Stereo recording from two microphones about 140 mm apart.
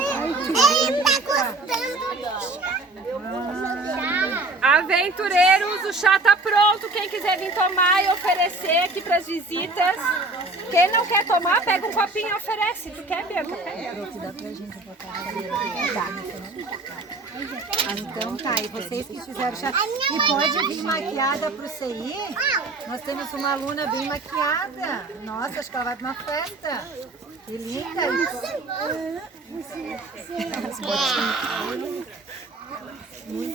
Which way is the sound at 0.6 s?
Centre (ahead or behind).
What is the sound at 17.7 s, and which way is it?
A child's voice, 40° right (ahead or behind).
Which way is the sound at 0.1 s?
15° left (ahead or behind).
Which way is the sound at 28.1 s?
Centre (ahead or behind).